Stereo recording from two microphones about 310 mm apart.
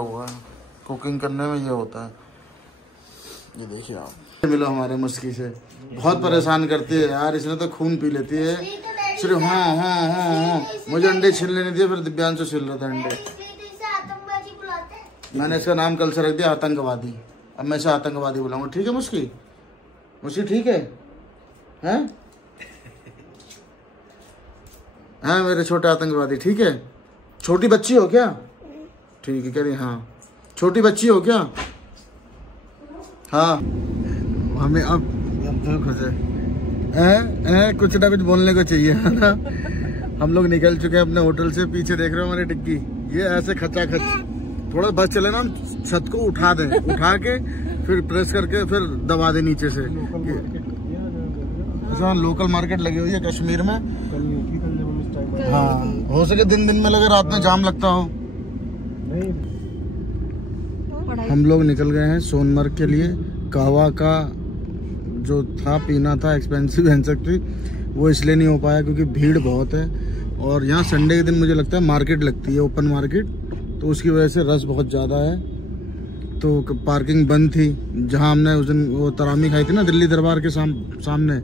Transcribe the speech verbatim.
हुआ कुकिंग करने में ये होता है। ये देखिए आप मिला हमारे मस्की से, बहुत परेशान करती है यार, इसने तो खून पी लेती है सिर्फ। हाँ हाँ हाँ हाँ मुझे अंडे छीलने नहीं दिए, फिर दिव्यांशु छील रहे थे अंडे। मैंने इसका नाम कल से रख दिया आतंकवादी, अब मैं इसे आतंकवादी बुलाऊंगा। ठीक है मुस्की, मुस्की ठीक है हैं? हाँ मेरे छोटे आतंकवादी ठीक है। छोटी बच्ची हो क्या? ठीक है कह रही हाँ छोटी बच्ची हो क्या? हाँ हमें अब अब खुश है, कुछ ना कुछ बोलने को चाहिए है ना। हम लोग निकल चुके हैं अपने होटल से, पीछे देख रहे हो हमारी डिग्गी, ये ऐसे खचा खच। थोड़ा बस चले ना, हम छत को उठा दें, उठा के फिर प्रेस करके फिर दबा दे नीचे से। अच्छा लोकल मार्केट लगी हुई है कश्मीर में। हाँ हो सके दिन दिन में लगे, रात में जाम लगता हो। हम लोग निकल गए हैं सोनमर्ग के लिए। कहवा का जो था पीना था एक्सपेंसिव एंसेक्ट्री, वो इसलिए नहीं हो पाया क्योंकि भीड़ बहुत है। और यहाँ संडे के दिन मुझे लगता है मार्केट लगती है, ओपन मार्केट, तो उसकी वजह से रश बहुत ज़्यादा है। तो पार्किंग बंद थी। जहाँ हमने उस दिन वो तरामी खाई थी ना दिल्ली दरबार के साम, सामने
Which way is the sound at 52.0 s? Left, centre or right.
Centre.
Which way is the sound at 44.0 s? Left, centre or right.
Centre.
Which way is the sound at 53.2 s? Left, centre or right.
Centre.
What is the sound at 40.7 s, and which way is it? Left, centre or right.
A man's voice, centre.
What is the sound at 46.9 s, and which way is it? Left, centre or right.
A man's voice, centre.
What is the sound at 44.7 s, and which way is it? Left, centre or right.
Speech, centre.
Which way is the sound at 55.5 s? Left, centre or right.
Right.